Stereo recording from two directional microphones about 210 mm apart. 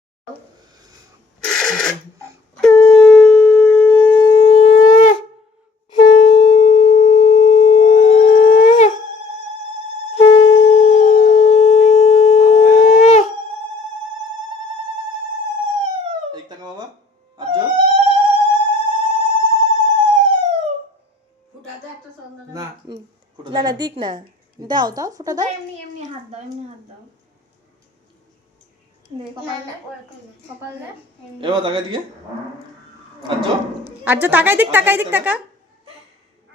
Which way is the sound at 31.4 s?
25° right (ahead or behind).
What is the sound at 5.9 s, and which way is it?
Sine wave, 25° left (ahead or behind).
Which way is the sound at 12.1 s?
30° left (ahead or behind).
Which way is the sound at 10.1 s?
30° left (ahead or behind).